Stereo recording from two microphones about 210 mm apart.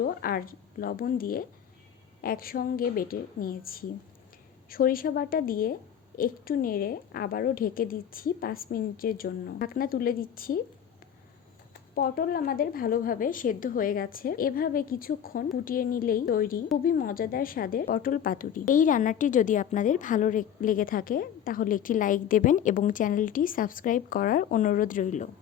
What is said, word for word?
আর লবণ দিয়ে একসঙ্গে বেটে নিয়েছি। সরিষা বাটা দিয়ে একটু নেড়ে আবারও ঢেকে দিচ্ছি পাঁচ মিনিটের জন্য। ঢাকনা তুলে দিচ্ছি। পটল আমাদের ভালোভাবে সেদ্ধ হয়ে গেছে। এভাবে কিছুক্ষণ ফুটিয়ে নিলেই তৈরি খুবই মজাদার স্বাদের পটল পাতুরি। এই রান্নাটি যদি আপনাদের ভালো লেগে থাকে তাহলে একটি লাইক দেবেন এবং চ্যানেলটি সাবস্ক্রাইব করার অনুরোধ রইল।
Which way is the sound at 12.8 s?
40° left (ahead or behind).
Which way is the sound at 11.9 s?
45° left (ahead or behind).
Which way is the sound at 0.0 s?
45° left (ahead or behind).